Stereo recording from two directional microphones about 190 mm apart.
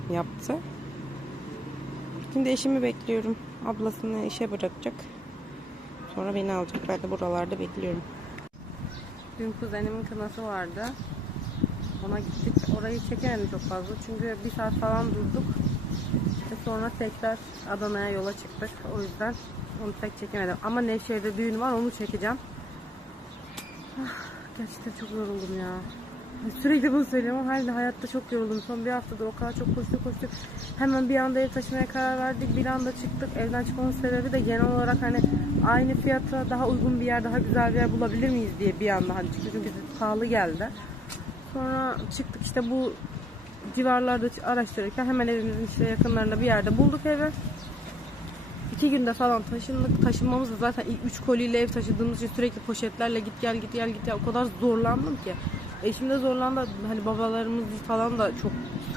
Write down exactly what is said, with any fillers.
yaptı. Şimdi eşimi bekliyorum. Ablasını işe bırakacak. Sonra beni alacak. Ben de buralarda bekliyorum. Dün kuzenimin kınası vardı. Ona gittik. Orayı çekemedim çok fazla. Çünkü bir saat falan durduk. İşte sonra tekrar Adana'ya yola çıktık. O yüzden onu pek çekemedim. Ama Nevşehir'de düğün var. Onu çekeceğim. Gerçekten çok yoruldum ya. Sürekli bunu söylüyorum ama hala hayatta çok yoruldum. Son bir haftadır o kadar çok koştuk koştuk. Hemen bir anda ev taşımaya karar verdik. Bir anda çıktık. Evden çıkmamın sebebi de genel olarak hani aynı fiyata daha uygun bir yer, daha güzel bir yer bulabilir miyiz diye bir anda hani çıktık. Çünkü bize pahalı geldi. Sonra çıktık işte bu civarlarda araştırırken hemen evimizin işte yakınlarında bir yerde bulduk evi. İki günde falan taşındık. Taşınmamız da zaten ilk üç koliyle ev taşıdığımız için sürekli poşetlerle git gel git gel git gel o kadar zorlandım ki. Eşim de zorlandı. Hani babalarımız falan da çok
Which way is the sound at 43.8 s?
10° left (ahead or behind).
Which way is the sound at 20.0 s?
10° left (ahead or behind).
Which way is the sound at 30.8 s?
15° left (ahead or behind).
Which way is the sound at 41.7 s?
15° left (ahead or behind).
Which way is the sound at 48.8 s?
15° left (ahead or behind).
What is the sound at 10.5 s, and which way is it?
Speech, 5° left (ahead or behind).